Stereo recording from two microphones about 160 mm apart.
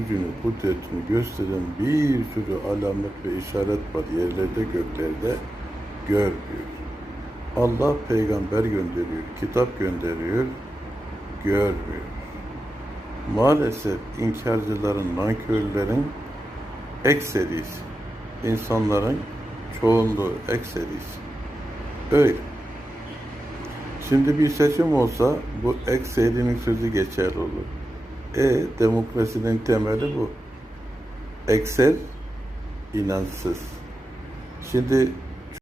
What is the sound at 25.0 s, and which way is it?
Speech, 20° right (ahead or behind).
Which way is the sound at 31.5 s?
15° right (ahead or behind).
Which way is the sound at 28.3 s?
15° right (ahead or behind).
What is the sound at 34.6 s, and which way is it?
Speech, 15° right (ahead or behind).